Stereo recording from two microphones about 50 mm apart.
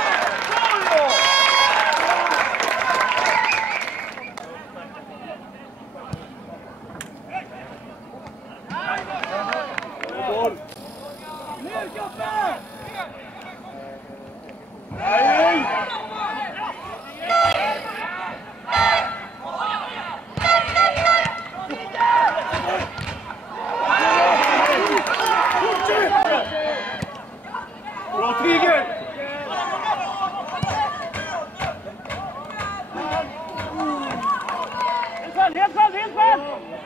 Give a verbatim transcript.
Helt fram, helt fram!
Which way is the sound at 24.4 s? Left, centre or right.
Left.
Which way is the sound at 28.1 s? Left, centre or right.
Left.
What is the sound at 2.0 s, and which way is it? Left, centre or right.
Applause, left.